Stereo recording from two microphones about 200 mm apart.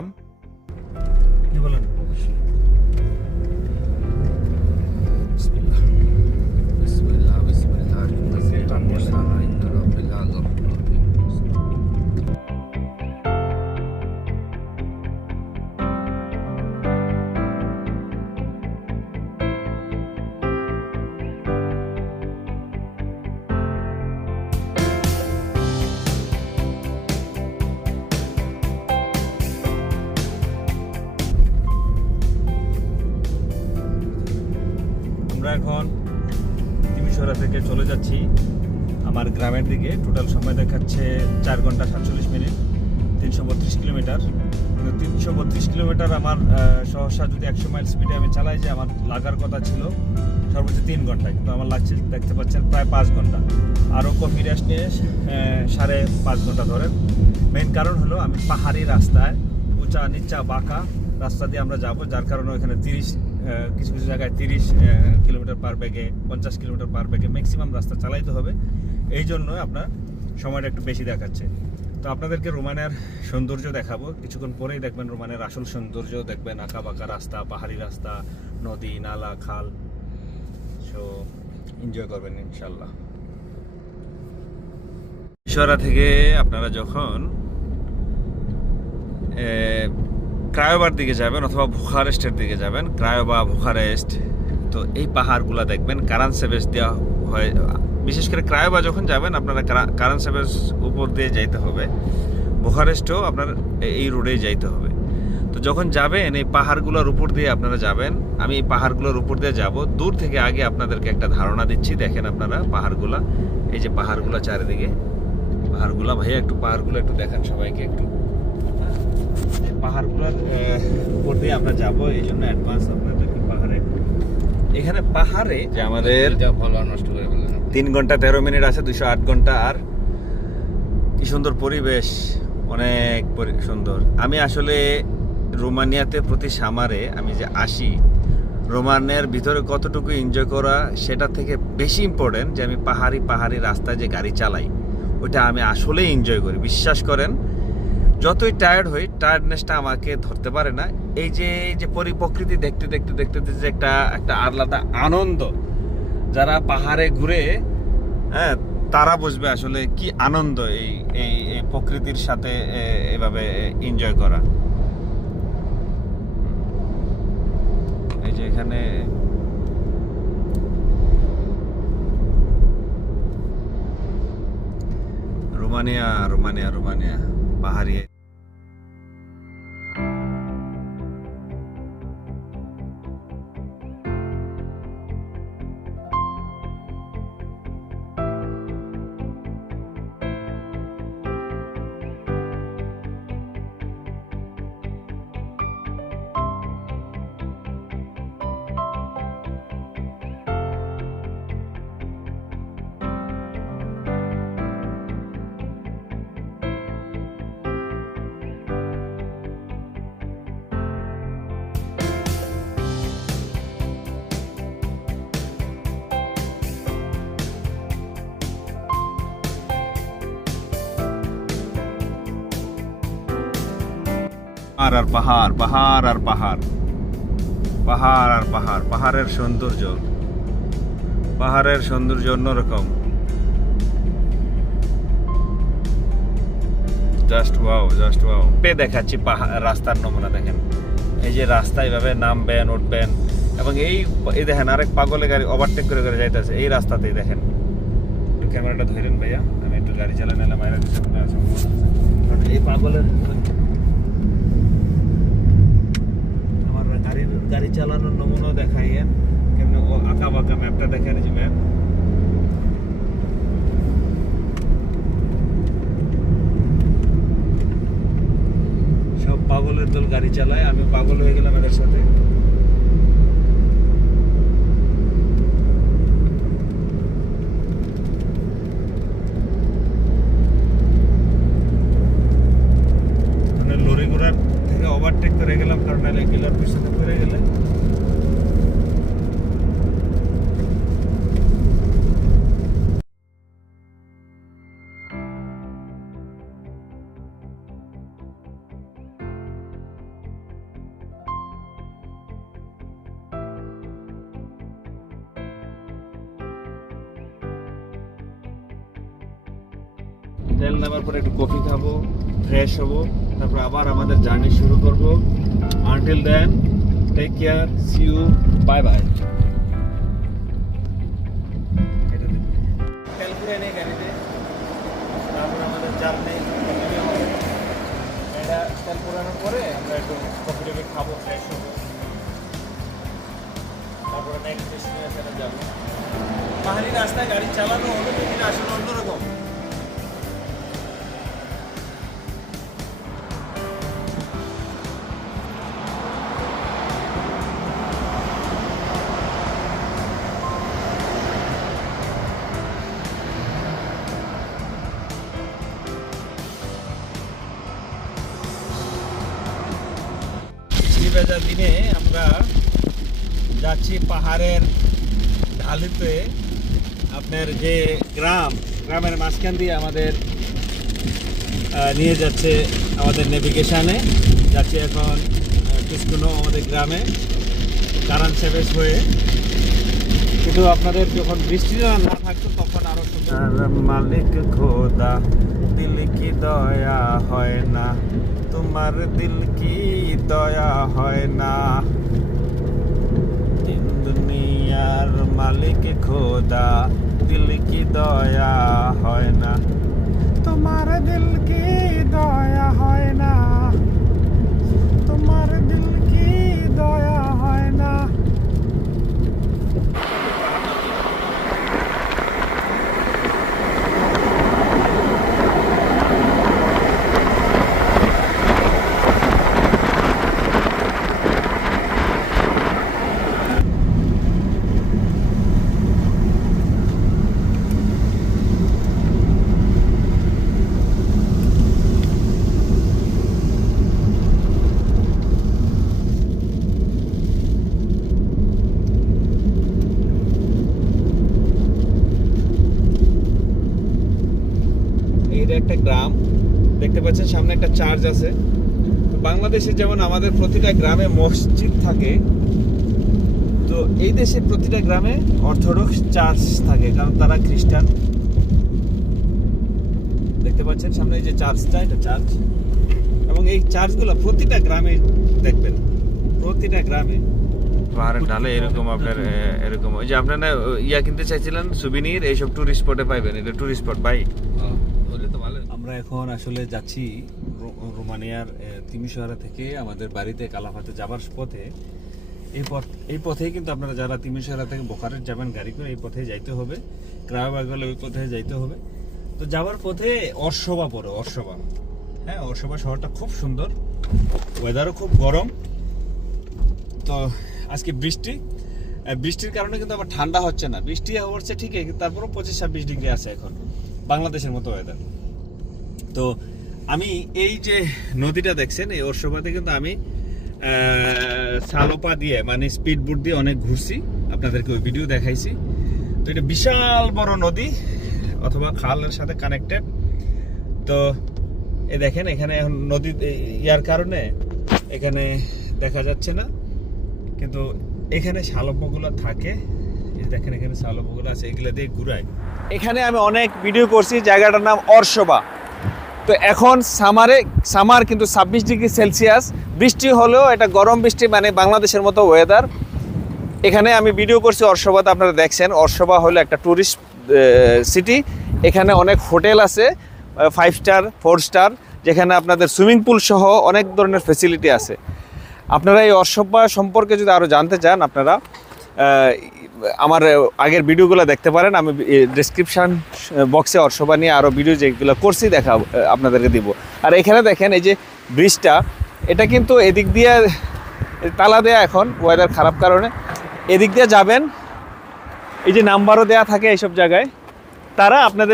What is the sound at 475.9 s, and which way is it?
Speech, 15° left (ahead or behind).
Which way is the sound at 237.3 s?
5° left (ahead or behind).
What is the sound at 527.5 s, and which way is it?
A man's voice, 55° left (ahead or behind).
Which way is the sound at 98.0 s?
5° left (ahead or behind).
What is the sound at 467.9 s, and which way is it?
Speech, centre (ahead or behind).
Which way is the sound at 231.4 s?
10° left (ahead or behind).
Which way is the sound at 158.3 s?
15° left (ahead or behind).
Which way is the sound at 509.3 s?
50° left (ahead or behind).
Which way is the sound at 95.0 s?
5° left (ahead or behind).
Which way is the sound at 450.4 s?
35° left (ahead or behind).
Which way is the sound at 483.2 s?
20° left (ahead or behind).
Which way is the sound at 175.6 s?
20° left (ahead or behind).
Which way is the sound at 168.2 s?
5° left (ahead or behind).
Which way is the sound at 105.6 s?
10° left (ahead or behind).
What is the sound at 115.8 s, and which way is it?
Speech, 30° left (ahead or behind).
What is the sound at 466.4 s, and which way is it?
Speech, 50° left (ahead or behind).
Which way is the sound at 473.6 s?
10° left (ahead or behind).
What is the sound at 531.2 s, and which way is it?
A man's voice, 55° left (ahead or behind).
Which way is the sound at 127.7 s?
15° left (ahead or behind).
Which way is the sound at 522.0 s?
55° left (ahead or behind).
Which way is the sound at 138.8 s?
15° left (ahead or behind).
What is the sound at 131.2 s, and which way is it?
Speech, 20° left (ahead or behind).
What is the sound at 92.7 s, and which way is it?
Speech, 10° left (ahead or behind).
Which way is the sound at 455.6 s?
45° left (ahead or behind).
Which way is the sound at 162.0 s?
15° left (ahead or behind).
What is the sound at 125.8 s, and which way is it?
Speech, 25° left (ahead or behind).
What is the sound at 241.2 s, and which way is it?
Speech, 5° left (ahead or behind).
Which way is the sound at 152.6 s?
Centre (ahead or behind).